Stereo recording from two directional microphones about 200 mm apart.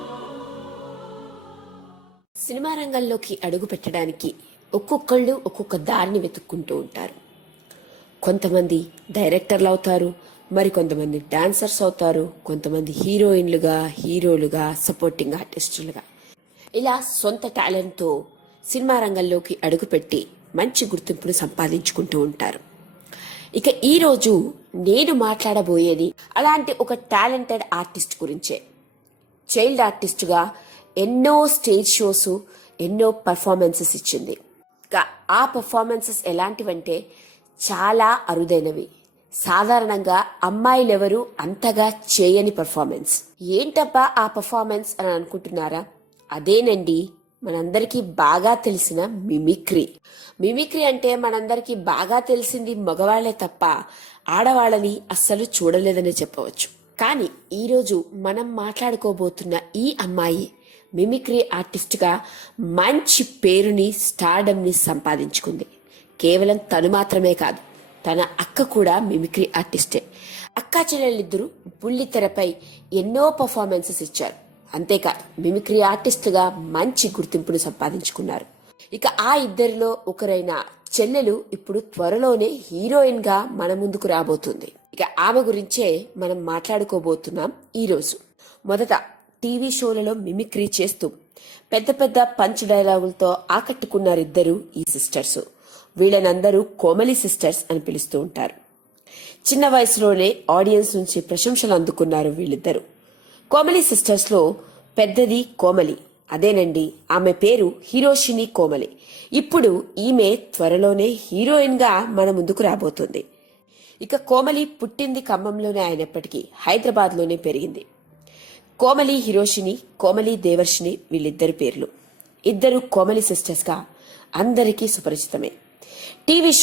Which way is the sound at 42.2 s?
20° right (ahead or behind).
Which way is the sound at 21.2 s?
35° right (ahead or behind).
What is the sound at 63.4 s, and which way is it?
A woman's voice, 35° right (ahead or behind).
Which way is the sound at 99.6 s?
25° right (ahead or behind).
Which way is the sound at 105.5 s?
20° right (ahead or behind).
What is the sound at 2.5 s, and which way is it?
A woman's voice, 20° right (ahead or behind).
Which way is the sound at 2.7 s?
35° right (ahead or behind).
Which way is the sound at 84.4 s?
25° right (ahead or behind).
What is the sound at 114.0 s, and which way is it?
A woman's voice, 15° right (ahead or behind).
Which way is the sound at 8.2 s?
30° right (ahead or behind).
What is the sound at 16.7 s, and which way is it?
A woman's voice, 25° right (ahead or behind).